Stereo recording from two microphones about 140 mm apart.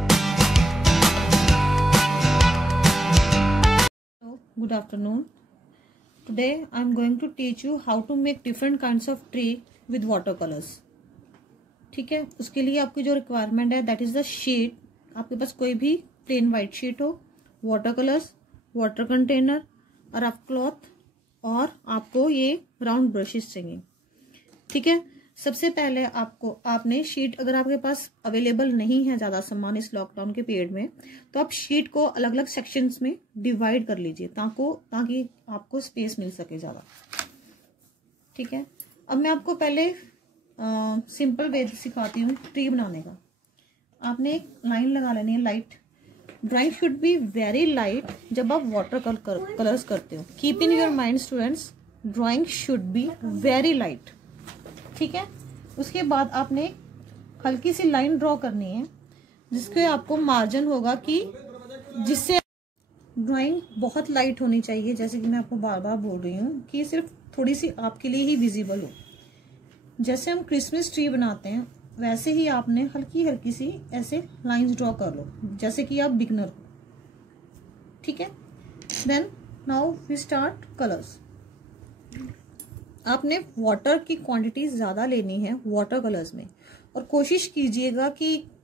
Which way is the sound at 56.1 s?
90° left.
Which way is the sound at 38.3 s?
75° left (ahead or behind).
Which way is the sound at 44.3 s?
90° left.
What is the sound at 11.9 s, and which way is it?
A woman's voice, 90° left.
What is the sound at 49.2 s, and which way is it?
Speech, 90° left.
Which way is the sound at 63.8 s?
90° left.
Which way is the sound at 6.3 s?
85° left.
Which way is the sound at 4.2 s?
90° left.